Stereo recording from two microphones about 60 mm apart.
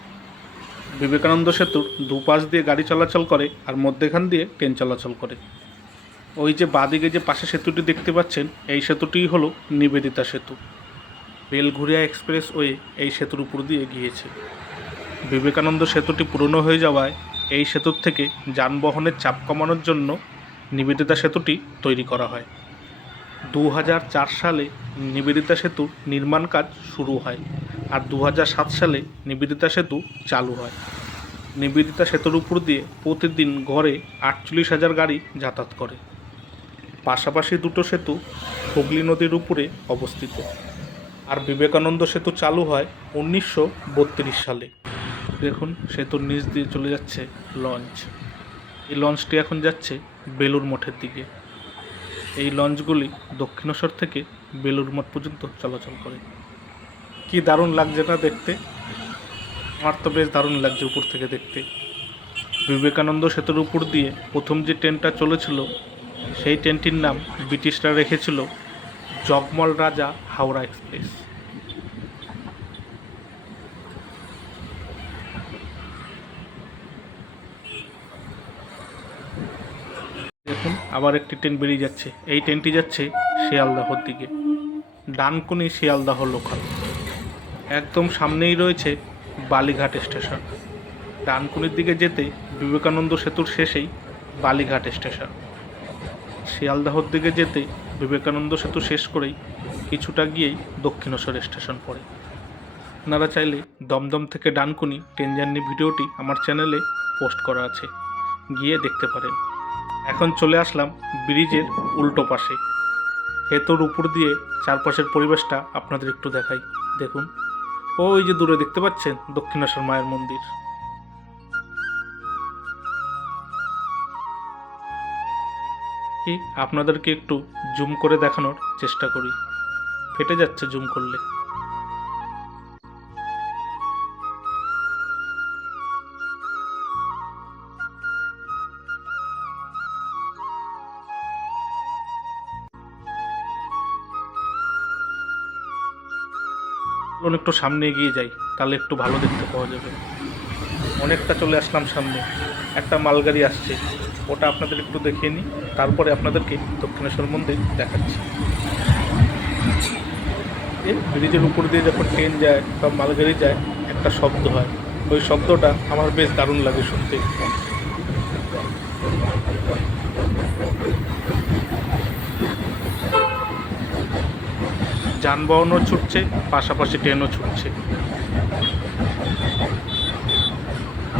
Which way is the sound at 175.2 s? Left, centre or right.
Left.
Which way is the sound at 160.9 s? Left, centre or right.
Left.